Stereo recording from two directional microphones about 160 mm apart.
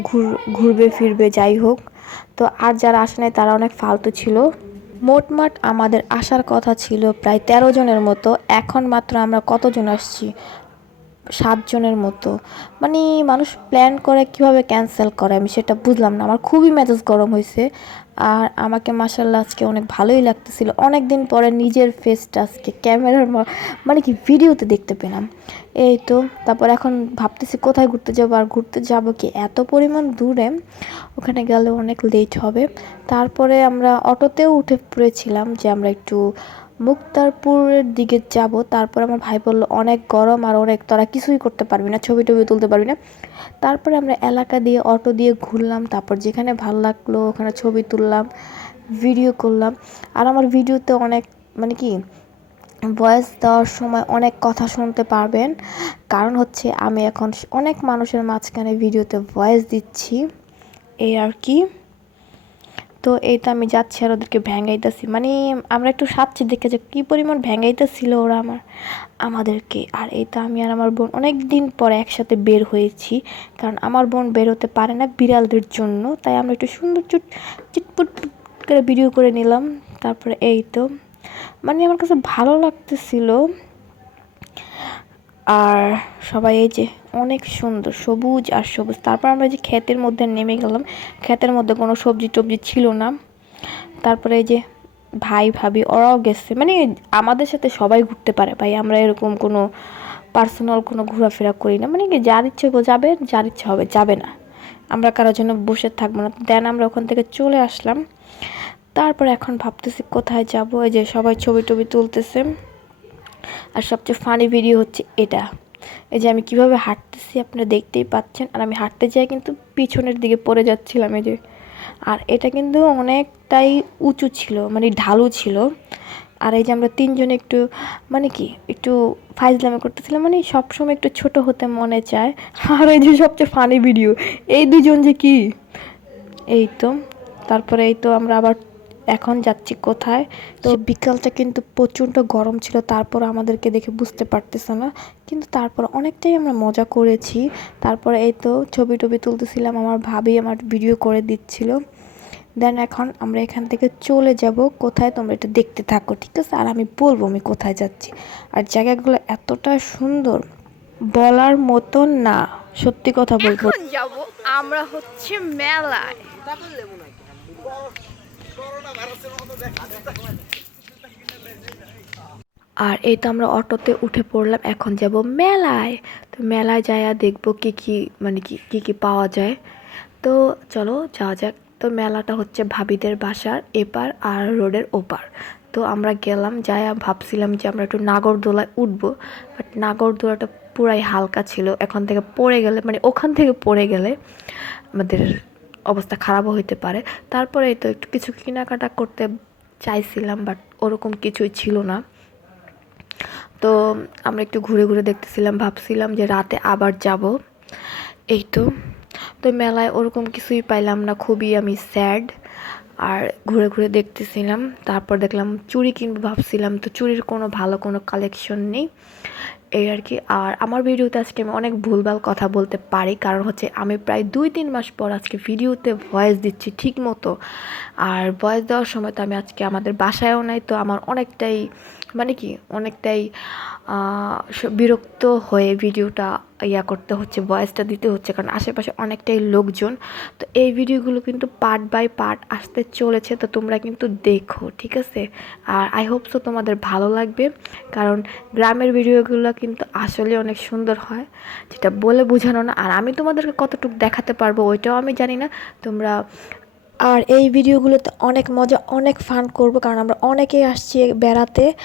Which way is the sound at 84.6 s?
20° left (ahead or behind).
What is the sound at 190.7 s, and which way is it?
A woman's voice, 15° left (ahead or behind).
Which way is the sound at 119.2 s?
15° left (ahead or behind).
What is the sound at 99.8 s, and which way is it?
A woman's voice, 15° left (ahead or behind).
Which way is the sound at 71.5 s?
20° left (ahead or behind).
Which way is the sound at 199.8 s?
25° left (ahead or behind).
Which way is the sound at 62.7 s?
20° left (ahead or behind).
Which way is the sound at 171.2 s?
65° left (ahead or behind).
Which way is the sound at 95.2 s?
25° left (ahead or behind).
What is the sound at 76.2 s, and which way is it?
Speech, 20° left (ahead or behind).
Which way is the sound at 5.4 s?
35° left (ahead or behind).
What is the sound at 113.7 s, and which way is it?
A woman's voice, 20° left (ahead or behind).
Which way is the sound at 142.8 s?
35° left (ahead or behind).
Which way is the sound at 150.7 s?
45° left (ahead or behind).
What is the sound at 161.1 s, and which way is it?
A woman's voice, 40° left (ahead or behind).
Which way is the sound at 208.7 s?
25° left (ahead or behind).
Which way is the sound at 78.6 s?
10° left (ahead or behind).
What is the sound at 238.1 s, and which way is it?
Speech, 15° left (ahead or behind).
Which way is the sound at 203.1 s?
15° left (ahead or behind).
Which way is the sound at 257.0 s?
45° left (ahead or behind).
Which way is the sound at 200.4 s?
10° left (ahead or behind).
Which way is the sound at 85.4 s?
30° left (ahead or behind).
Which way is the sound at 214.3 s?
35° left (ahead or behind).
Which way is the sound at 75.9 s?
Centre (ahead or behind).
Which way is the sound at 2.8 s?
25° left (ahead or behind).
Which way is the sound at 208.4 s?
35° left (ahead or behind).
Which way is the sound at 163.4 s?
5° right (ahead or behind).